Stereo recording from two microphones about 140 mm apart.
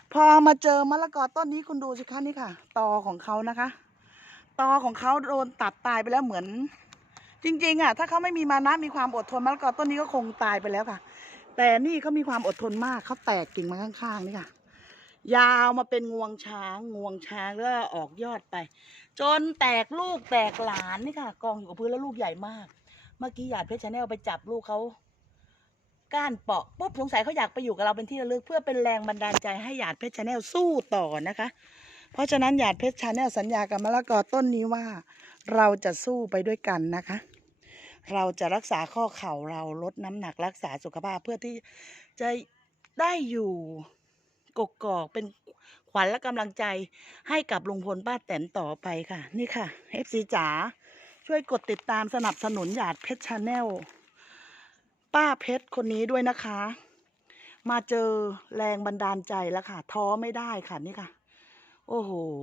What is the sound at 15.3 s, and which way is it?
Speech, 10° right (ahead or behind).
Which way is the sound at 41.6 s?
5° left (ahead or behind).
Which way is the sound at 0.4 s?
40° right (ahead or behind).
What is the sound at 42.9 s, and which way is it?
A woman's voice, 5° left (ahead or behind).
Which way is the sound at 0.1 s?
15° right (ahead or behind).